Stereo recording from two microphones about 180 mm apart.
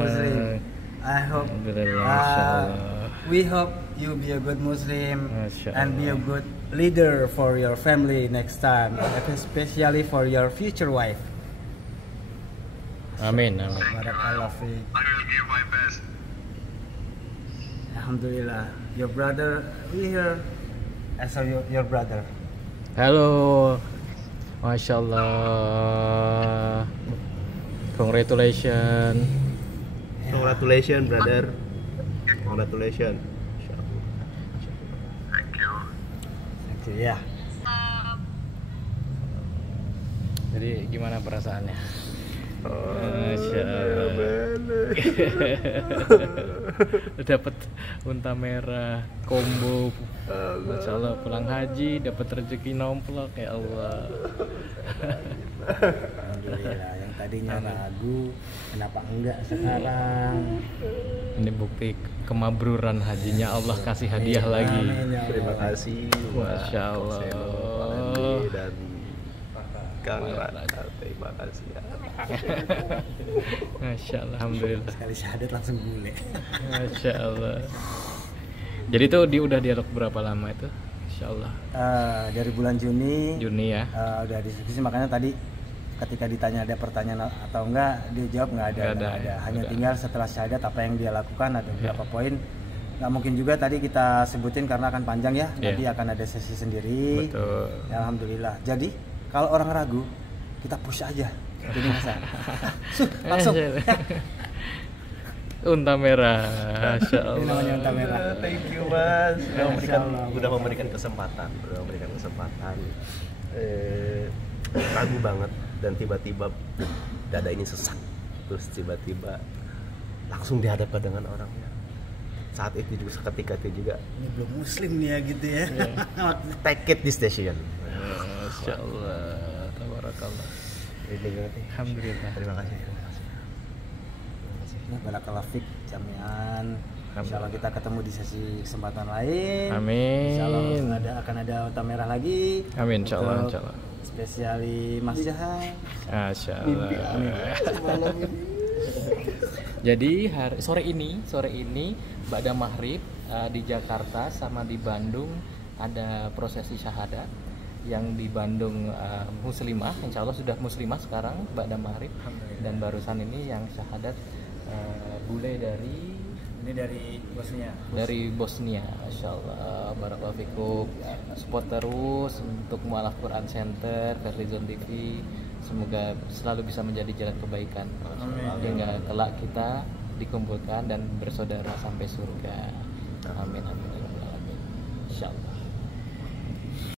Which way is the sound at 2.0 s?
15° right (ahead or behind).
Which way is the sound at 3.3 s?
30° right (ahead or behind).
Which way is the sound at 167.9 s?
20° right (ahead or behind).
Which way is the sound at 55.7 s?
10° right (ahead or behind).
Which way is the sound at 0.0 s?
15° right (ahead or behind).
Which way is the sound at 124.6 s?
90° right.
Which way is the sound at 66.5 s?
Centre (ahead or behind).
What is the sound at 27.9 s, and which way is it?
Speech, 20° right (ahead or behind).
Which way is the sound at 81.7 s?
15° right (ahead or behind).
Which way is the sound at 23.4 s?
15° right (ahead or behind).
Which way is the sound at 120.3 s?
20° right (ahead or behind).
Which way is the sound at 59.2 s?
60° right (ahead or behind).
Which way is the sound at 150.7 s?
30° right (ahead or behind).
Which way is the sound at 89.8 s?
15° right (ahead or behind).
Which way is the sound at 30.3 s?
70° left (ahead or behind).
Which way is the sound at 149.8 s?
65° right (ahead or behind).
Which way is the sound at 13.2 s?
25° right (ahead or behind).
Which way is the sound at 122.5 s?
10° right (ahead or behind).